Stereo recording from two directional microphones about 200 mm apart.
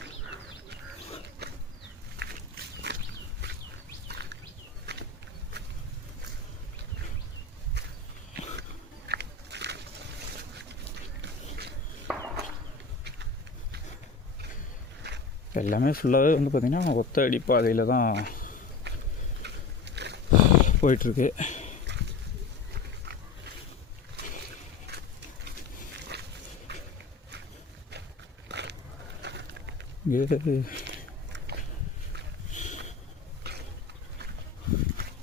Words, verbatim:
எல்லாமே ஃபுல்லாகவே வந்து பார்த்திங்கன்னா ஒத்த அடிப்பாதையில் தான் போயிட்டுருக்கு. இங்கே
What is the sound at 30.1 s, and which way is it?
Speech, 45° left (ahead or behind).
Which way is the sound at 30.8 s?
60° right (ahead or behind).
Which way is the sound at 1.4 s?
55° right (ahead or behind).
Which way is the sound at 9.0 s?
60° right (ahead or behind).